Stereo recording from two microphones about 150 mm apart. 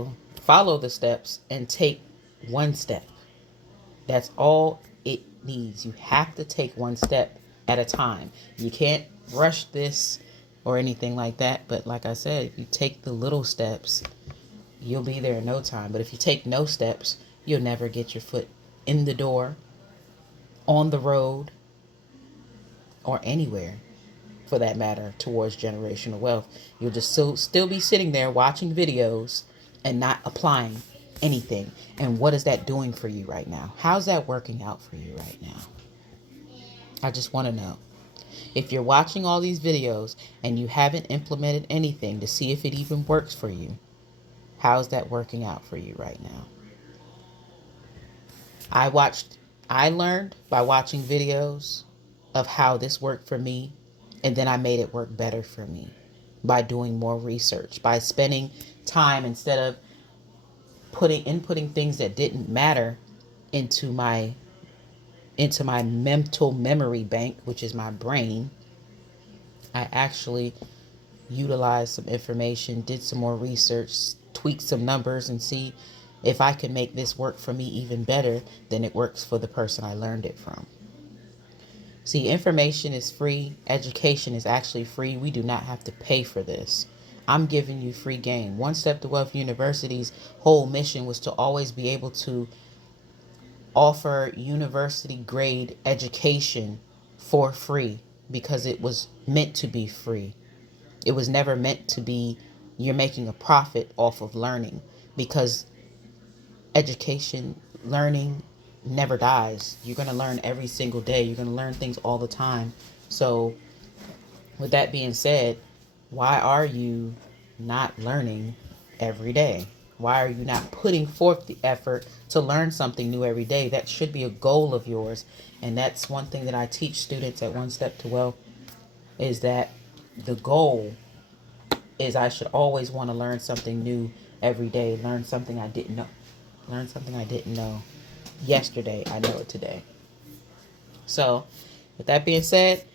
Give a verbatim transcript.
follow the steps and take one step. That's all it needs. You have to take one step at a time. You can't rush this or anything like that. But like I said, if you take the little steps, you'll be there in no time. But if you take no steps, you'll never get your foot in the door, on the road, or anywhere for that matter towards generational wealth. You'll just still, still be sitting there watching videos and not applying anything. And what is that doing for you right now? How's that working out for you right now? I just want to know. If you're watching all these videos and you haven't implemented anything to see if it even works for you, how's that working out for you right now? I watched, I learned by watching videos of how this worked for me, and then I made it work better for me by doing more research, by spending time instead of putting inputting things that didn't matter into my into my mental memory bank, which is my brain. I actually utilized some information, did some more research, tweaked some numbers, and see if I can make this work for me even better than it works for the person I learned it from. See, information is free. Education is actually free. We do not have to pay for this. I'm giving you free game. One Step to Wealth University's whole mission was to always be able to offer university grade education for free, because it was meant to be free. It was never meant to be you're making a profit off of learning, because education, learning never dies. You're going to learn every single day. You're going to learn things all the time. So with that being said, why are you not learning every day? Why are you not putting forth the effort to learn something new every day? That should be a goal of yours. And that's one thing that I teach students at One Step to Wealth, is that the goal is I should always want to learn something new every day. Learn something I didn't know. Learn something I didn't know yesterday. I know it today. So with that being said,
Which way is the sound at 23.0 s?
30° right (ahead or behind).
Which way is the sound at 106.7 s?
25° right (ahead or behind).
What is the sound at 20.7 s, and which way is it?
Speech, 30° right (ahead or behind).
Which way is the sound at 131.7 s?
30° right (ahead or behind).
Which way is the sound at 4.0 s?
30° right (ahead or behind).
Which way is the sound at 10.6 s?
20° right (ahead or behind).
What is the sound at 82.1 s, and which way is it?
Speech, 25° right (ahead or behind).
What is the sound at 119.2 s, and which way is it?
Speech, 25° right (ahead or behind).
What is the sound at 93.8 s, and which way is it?
Speech, 25° right (ahead or behind).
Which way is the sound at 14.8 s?
25° right (ahead or behind).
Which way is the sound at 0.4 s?
30° right (ahead or behind).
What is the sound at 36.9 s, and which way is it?
Speech, 30° right (ahead or behind).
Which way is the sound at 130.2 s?
20° right (ahead or behind).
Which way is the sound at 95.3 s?
25° right (ahead or behind).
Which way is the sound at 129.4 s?
35° right (ahead or behind).